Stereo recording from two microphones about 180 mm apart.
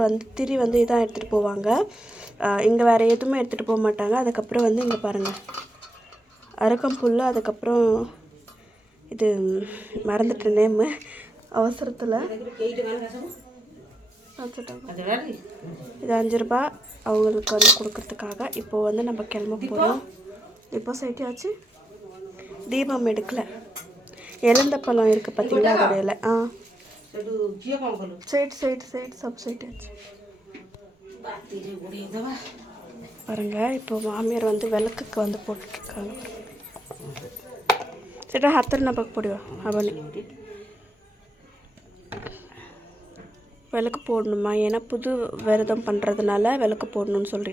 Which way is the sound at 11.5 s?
25° right (ahead or behind).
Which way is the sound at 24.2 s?
5° right (ahead or behind).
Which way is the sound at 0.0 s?
5° right (ahead or behind).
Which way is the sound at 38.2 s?
10° right (ahead or behind).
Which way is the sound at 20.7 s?
15° right (ahead or behind).